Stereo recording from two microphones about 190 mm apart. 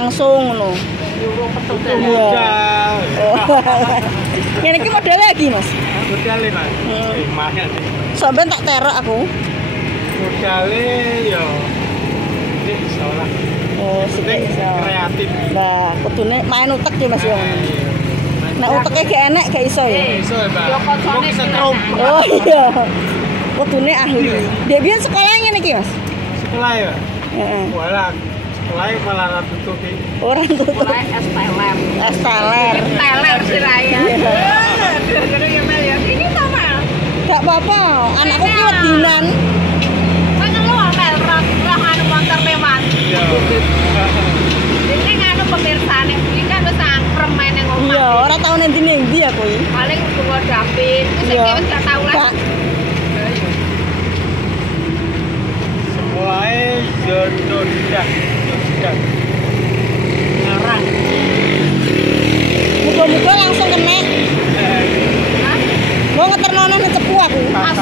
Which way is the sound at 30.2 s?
35° right (ahead or behind).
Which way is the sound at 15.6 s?
30° right (ahead or behind).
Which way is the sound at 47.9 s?
30° right (ahead or behind).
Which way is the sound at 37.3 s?
35° right (ahead or behind).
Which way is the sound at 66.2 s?
30° right (ahead or behind).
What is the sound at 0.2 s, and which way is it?
Speech, 30° right (ahead or behind).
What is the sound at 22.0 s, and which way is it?
Speech, 30° right (ahead or behind).